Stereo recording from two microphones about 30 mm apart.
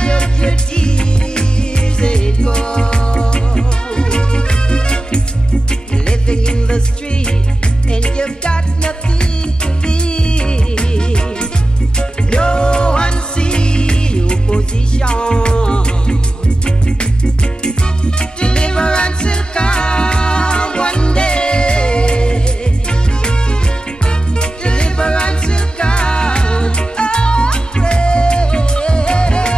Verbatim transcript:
your tears ain't gone. Living in the street and you've got nothing to live. No one see your position. Deliverance will come one day. Deliverance will come. Oh, yeah.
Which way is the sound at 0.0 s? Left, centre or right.
Left.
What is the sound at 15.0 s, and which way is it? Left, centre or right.
Music, left.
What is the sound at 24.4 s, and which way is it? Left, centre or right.
Music, left.